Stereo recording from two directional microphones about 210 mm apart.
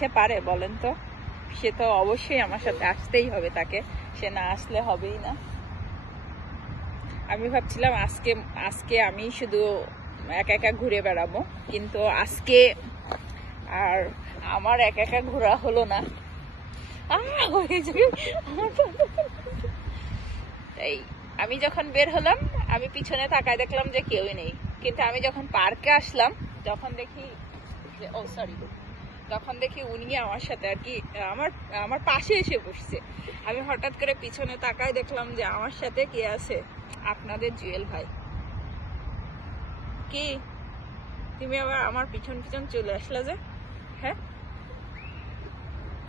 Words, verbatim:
সে পারে বলেন তো? সে তো অবশ্যই আমার সাথে আসতেই হবে তাকে, সে না আসলে হবেই না। আমি ভাবছিলাম আজকে আজকে আমি শুধু একা একা ঘুরে বেড়াবো, কিন্তু আজকে আর আমার একা একা ঘোরা হলো না। এই আমি যখন বের হলাম আমি পিছনে তাকায় দেখলাম যে কেউই নেই, কিন্তু আমি যখন পার্কে আসলাম যখন দেখি ও সরি তখন দেখি উনি আমার সাথে আর কি আমার আমার পাশে এসে বসছে। আমি হঠাৎ করে পিছনে তাকায় দেখলাম যে আমার সাথে কে আছে, আপনাদের জুয়েল ভাই। কি তুমি আবার আমার পিছন পিছন চলে আসলা যে? হ্যাঁ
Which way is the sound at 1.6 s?
5° left (ahead or behind).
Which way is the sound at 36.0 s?
Centre (ahead or behind).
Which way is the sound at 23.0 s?
5° left (ahead or behind).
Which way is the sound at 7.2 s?
5° left (ahead or behind).